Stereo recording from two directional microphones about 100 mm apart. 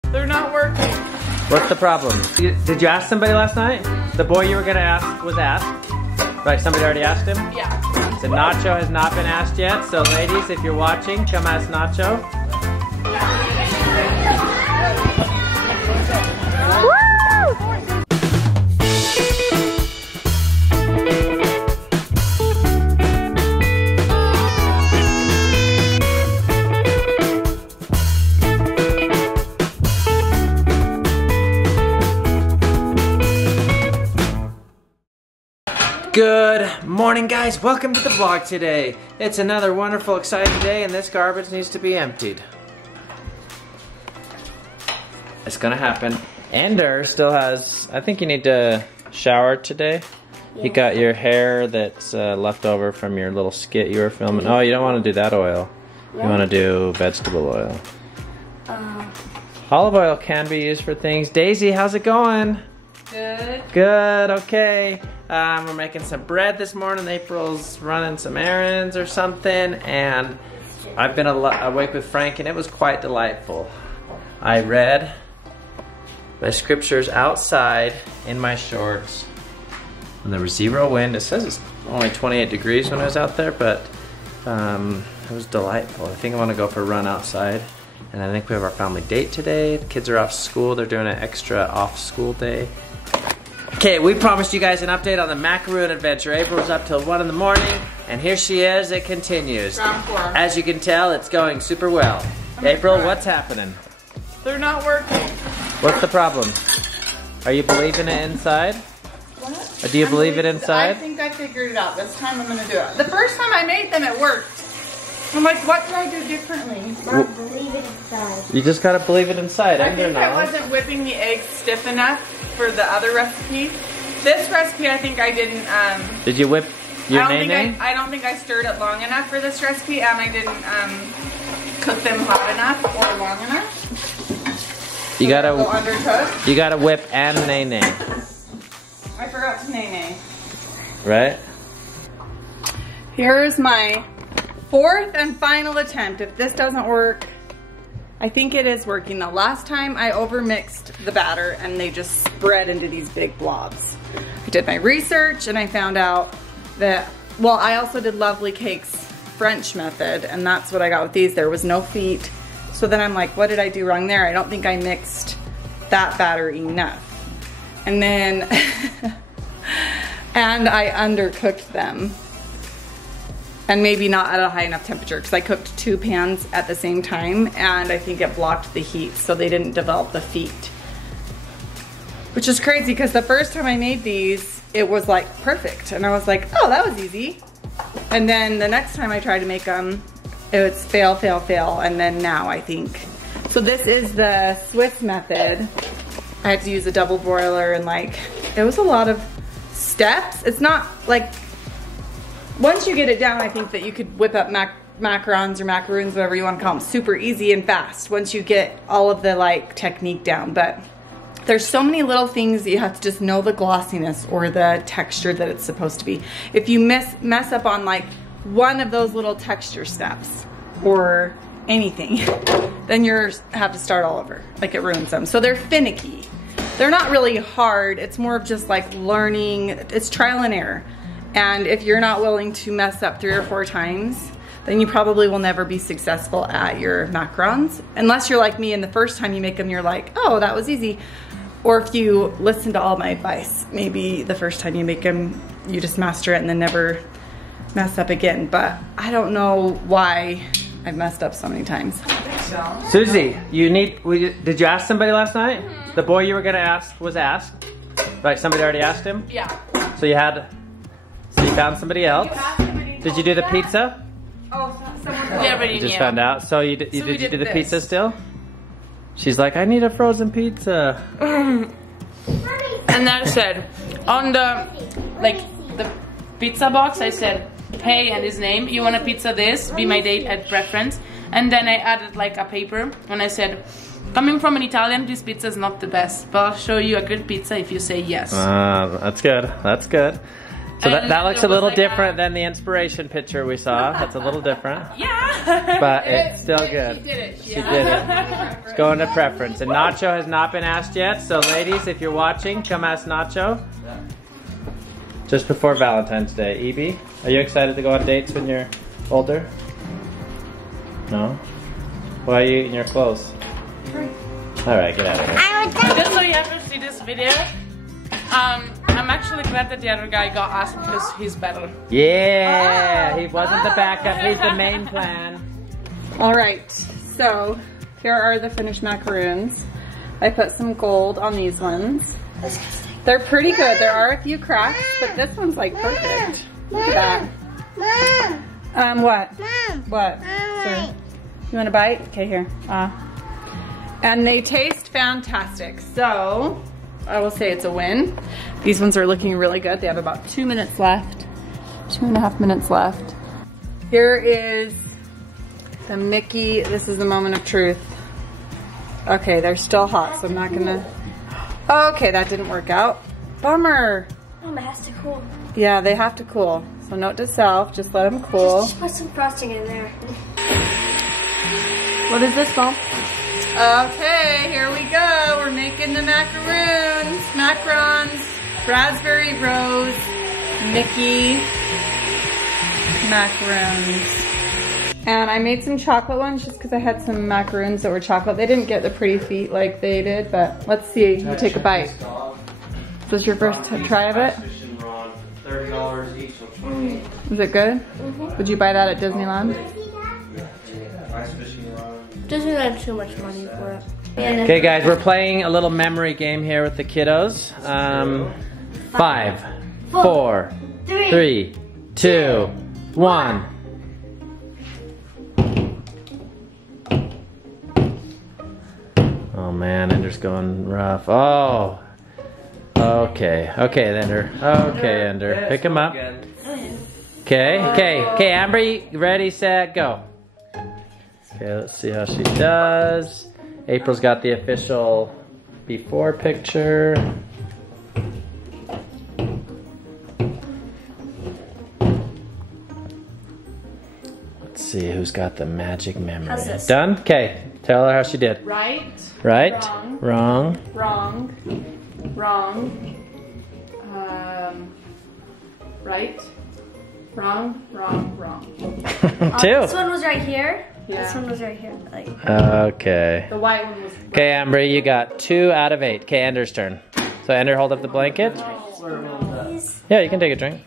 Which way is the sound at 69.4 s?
15° right (ahead or behind).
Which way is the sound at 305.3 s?
15° right (ahead or behind).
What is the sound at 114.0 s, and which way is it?
A man's voice, 15° right (ahead or behind).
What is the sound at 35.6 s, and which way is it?
Music, 20° left (ahead or behind).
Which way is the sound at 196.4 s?
5° right (ahead or behind).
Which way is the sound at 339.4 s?
10° left (ahead or behind).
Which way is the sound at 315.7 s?
15° left (ahead or behind).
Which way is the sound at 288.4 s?
20° right (ahead or behind).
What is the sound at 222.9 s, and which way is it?
Speech, 5° right (ahead or behind).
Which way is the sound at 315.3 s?
15° right (ahead or behind).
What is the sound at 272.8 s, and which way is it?
A woman's voice, 15° right (ahead or behind).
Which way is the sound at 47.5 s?
15° right (ahead or behind).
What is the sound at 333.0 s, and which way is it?
A woman's voice, 20° right (ahead or behind).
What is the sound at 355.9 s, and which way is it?
A woman's voice, 25° right (ahead or behind).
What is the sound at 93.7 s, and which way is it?
Speech, 15° right (ahead or behind).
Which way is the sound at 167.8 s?
10° left (ahead or behind).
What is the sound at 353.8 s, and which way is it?
A woman's voice, 20° right (ahead or behind).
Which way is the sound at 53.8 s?
Centre (ahead or behind).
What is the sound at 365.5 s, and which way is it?
A woman's voice, 20° right (ahead or behind).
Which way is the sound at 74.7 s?
5° right (ahead or behind).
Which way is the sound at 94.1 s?
10° right (ahead or behind).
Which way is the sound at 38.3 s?
Centre (ahead or behind).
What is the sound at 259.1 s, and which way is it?
A woman's voice, 15° right (ahead or behind).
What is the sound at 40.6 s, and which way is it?
Speech, 15° right (ahead or behind).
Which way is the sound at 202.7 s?
15° left (ahead or behind).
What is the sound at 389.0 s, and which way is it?
Speech, 5° right (ahead or behind).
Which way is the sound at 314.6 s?
25° right (ahead or behind).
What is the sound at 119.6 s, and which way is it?
A woman's voice, 15° right (ahead or behind).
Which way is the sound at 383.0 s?
15° right (ahead or behind).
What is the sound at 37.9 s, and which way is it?
Speech, 15° left (ahead or behind).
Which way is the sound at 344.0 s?
20° right (ahead or behind).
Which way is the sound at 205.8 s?
15° left (ahead or behind).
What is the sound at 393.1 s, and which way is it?
Speech, 15° right (ahead or behind).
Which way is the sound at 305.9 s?
15° right (ahead or behind).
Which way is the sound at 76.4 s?
15° right (ahead or behind).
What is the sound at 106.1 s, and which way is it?
Cutlery, 15° right (ahead or behind).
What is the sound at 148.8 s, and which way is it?
Speech, 15° left (ahead or behind).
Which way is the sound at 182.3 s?
Centre (ahead or behind).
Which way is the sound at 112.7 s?
15° right (ahead or behind).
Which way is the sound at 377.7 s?
15° right (ahead or behind).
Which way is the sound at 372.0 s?
15° right (ahead or behind).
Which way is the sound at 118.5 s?
15° right (ahead or behind).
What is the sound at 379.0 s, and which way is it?
Speech, 15° right (ahead or behind).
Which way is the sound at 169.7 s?
5° right (ahead or behind).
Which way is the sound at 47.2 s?
30° right (ahead or behind).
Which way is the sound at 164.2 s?
15° right (ahead or behind).